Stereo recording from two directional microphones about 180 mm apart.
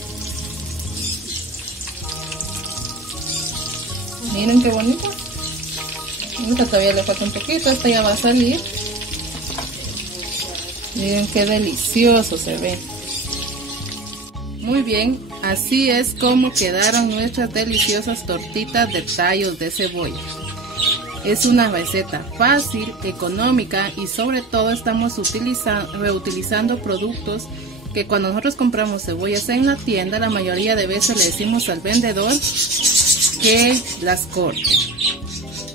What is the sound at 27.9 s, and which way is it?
Speech, 60° right (ahead or behind).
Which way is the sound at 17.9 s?
60° right (ahead or behind).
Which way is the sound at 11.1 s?
55° right (ahead or behind).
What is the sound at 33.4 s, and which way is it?
Speech, 60° right (ahead or behind).